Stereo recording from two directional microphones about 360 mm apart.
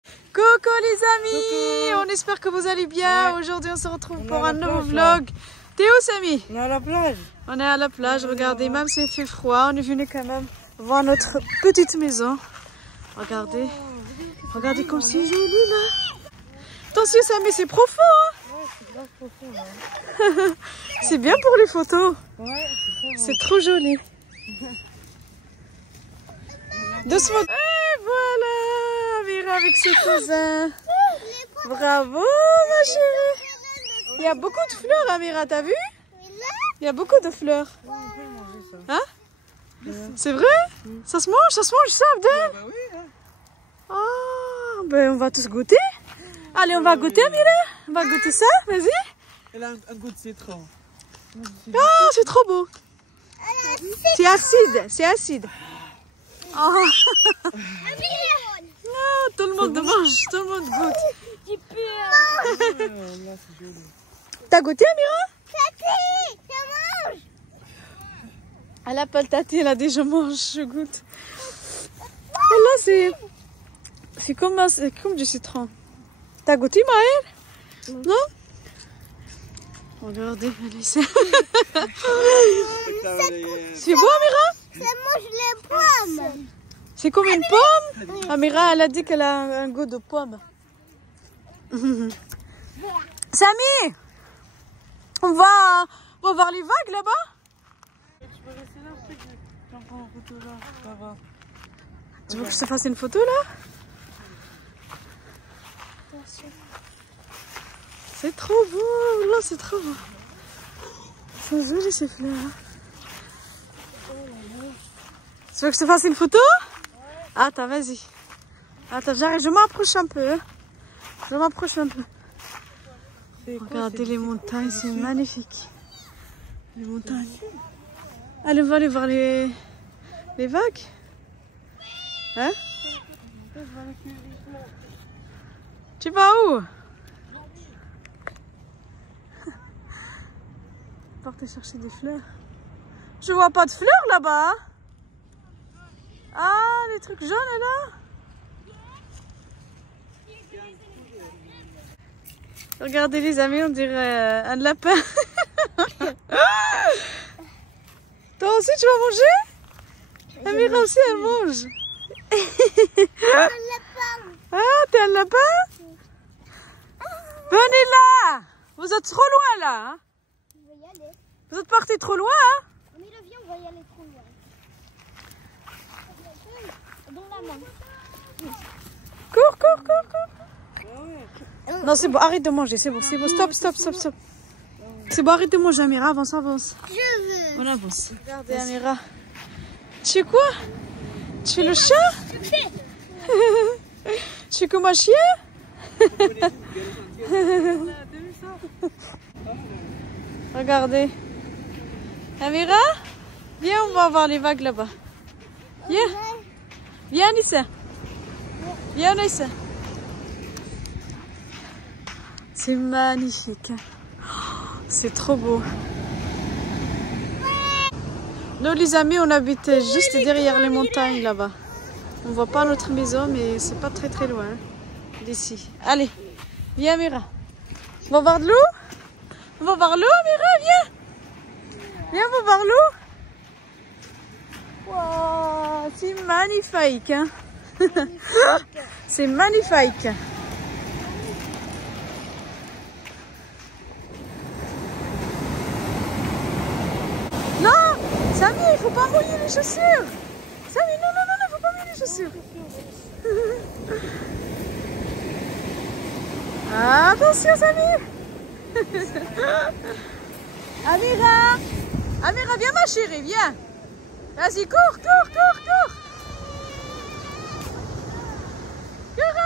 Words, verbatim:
Coucou les amis. Coucou. On espère que vous allez bien. Ouais. Aujourd'hui on se retrouve on pour un nouveau vlog. T'es où Samy? On est à la plage. On est à la plage, regardez, même s'il fait froid, on est venu quand même voir notre petite maison. Regardez, regardez comme c'est joli là. Attention Samy, c'est profond hein. Ouais, c'est grave profond là. C'est bien pour les photos. Ouais, c'est trop joli. Doucement. Et voilà, Mira avec ses cousins. Bravo ma chérie. Il y a beaucoup de fleurs, Amira, t'as vu? Il y a beaucoup de fleurs. Hein? C'est vrai? Ça se mange, ça se mange ça, Abdel? Ah, ben on va tous goûter. Allez, on va goûter, Amira. On va goûter ça, vas-y. Elle a un goût de citron. Ah, c'est trop beau. C'est acide, c'est acide. Oh. Ah, tout le monde mange, tout le monde goûte. T'as goûté, Amira? Tati, je mange. Elle appelle Tati, elle a dit je mange, je goûte. Et là, c'est c'est comme, comme du citron. T'as goûté, Maëlle? Non? Regardez, Alice. C'est beau, Amira? Ça mange les pommes. C'est comme une pomme? Amira, elle a dit qu'elle a un goût de pomme. Samy, on va, on va voir les vagues là-bas. Je peux rester là, je sais que j'en prends une photo là, ça va. Tu veux que je te fasse une photo là? C'est trop beau, là c'est trop beau. C'est joli ces fleurs. Tu veux que je te fasse une photo? Attends, vas-y. Attends, j'arrive, je m'approche un peu. Je m'approche un peu. Regardez les montagnes, c'est magnifique. Les montagnes. Allez, on va aller voir les, les vagues. Hein? Tu vas où? Partez chercher des fleurs. Je vois pas de fleurs là-bas. Hein? Ah, les trucs jaunes là. Regardez les amis, on dirait un lapin. Toi aussi tu vas manger? Amira aussi elle mange. Un lapin. Ah, t'es un lapin? Venez là. Vous êtes trop loin là. Hein? On va y aller. Vous êtes partis trop loin hein? On est revient, on va y aller trop loin. Dans la main. Cours, cours, cours, cours. Non, c'est bon, arrête de manger, c'est bon, c'est bon. Stop, stop, stop, stop. C'est bon, arrête de manger, Amira, avance, avance. Je veux. On avance. Regardez, Amira. Tu fais quoi? Tu fais le chat? Tu fais comme un chien? Regardez. Amira, viens, on va voir les vagues là-bas. Viens. Viens, Anissa. Viens, Anissa. C'est magnifique. C'est trop beau. Nous, les amis, on habite juste derrière les montagnes là-bas. On ne voit pas notre maison, mais c'est pas très très loin d'ici. Allez, viens, Amira. On va voir de l'eau? On va voir l'eau, Amira, viens. Viens, on va voir l'eau. Wow, c'est magnifique. Hein? C'est magnifique. Non, Samy, il faut pas mouiller les chaussures. Samy, non, non, non, il faut pas mouiller les chaussures. Attention, Samy. Amira, Amira, viens ma chérie, viens. Vas-y, cours, cours, cours, cours.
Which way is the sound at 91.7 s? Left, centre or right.
Centre.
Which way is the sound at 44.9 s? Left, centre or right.
Centre.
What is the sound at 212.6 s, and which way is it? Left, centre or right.
Speech, centre.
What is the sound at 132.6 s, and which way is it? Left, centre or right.
Music, centre.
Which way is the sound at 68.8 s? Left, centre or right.
Centre.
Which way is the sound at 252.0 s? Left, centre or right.
Centre.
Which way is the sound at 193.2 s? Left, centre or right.
Centre.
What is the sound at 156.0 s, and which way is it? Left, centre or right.
Gasp, centre.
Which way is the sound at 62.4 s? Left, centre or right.
Centre.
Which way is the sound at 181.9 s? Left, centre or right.
Centre.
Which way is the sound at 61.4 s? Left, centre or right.
Centre.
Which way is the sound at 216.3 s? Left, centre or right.
Left.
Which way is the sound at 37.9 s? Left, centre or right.
Centre.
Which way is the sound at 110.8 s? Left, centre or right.
Centre.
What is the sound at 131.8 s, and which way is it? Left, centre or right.
Cat, centre.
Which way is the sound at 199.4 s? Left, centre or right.
Left.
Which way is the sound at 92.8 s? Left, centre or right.
Left.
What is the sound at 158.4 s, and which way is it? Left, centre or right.
A child's voice, centre.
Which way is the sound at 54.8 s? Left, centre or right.
Centre.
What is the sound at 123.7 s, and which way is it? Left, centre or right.
Speech, centre.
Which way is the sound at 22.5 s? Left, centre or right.
Centre.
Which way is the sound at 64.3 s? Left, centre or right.
Centre.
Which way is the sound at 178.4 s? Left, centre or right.
Centre.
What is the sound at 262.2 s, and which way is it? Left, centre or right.
Speech, centre.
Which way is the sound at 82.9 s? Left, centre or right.
Left.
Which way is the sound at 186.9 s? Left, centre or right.
Right.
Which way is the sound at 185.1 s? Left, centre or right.
Centre.